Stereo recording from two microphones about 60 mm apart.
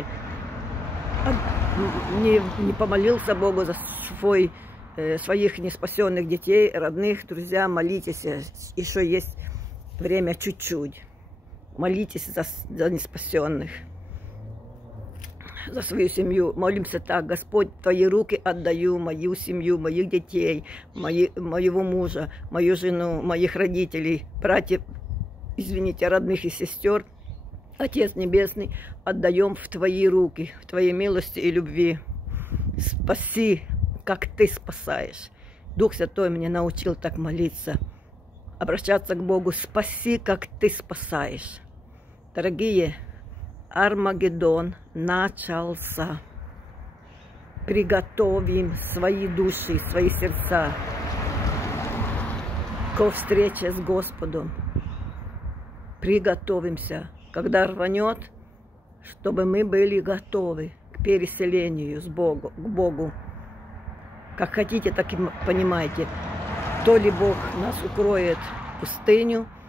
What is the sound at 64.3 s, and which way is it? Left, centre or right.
Speech, right.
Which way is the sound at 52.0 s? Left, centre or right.
Left.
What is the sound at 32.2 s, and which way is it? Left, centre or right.
Snort, right.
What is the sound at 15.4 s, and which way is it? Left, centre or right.
A man's voice, right.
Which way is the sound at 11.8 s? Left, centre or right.
Centre.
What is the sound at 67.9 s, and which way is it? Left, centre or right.
Speech, centre.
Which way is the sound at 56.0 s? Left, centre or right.
Right.